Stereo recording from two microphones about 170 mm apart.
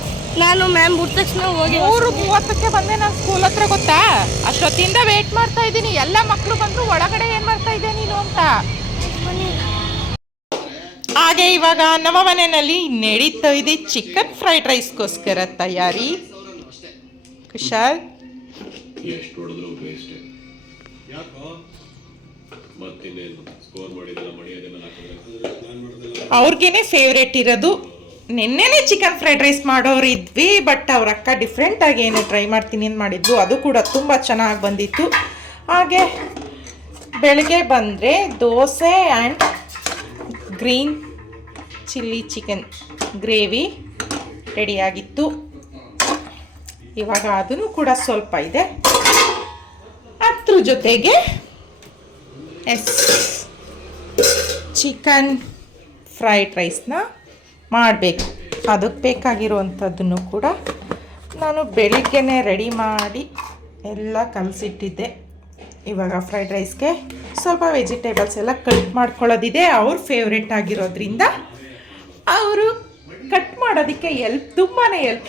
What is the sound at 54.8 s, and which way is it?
A woman's voice, 25° left (ahead or behind).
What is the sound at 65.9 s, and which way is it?
A woman's voice, 10° left (ahead or behind).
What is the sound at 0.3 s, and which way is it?
Speech, 25° left (ahead or behind).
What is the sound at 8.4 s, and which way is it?
A woman's voice, centre (ahead or behind).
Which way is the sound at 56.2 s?
5° left (ahead or behind).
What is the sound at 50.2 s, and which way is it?
A woman's voice, 35° left (ahead or behind).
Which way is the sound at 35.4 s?
10° left (ahead or behind).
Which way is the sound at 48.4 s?
15° left (ahead or behind).